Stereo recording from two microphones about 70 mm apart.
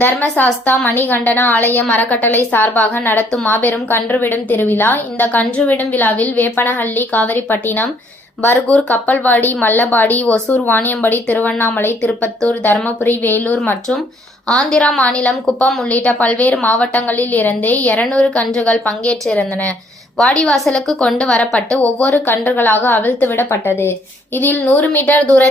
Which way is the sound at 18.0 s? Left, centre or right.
Centre.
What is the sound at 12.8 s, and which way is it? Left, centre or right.
A woman's voice, left.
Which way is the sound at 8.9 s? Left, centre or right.
Left.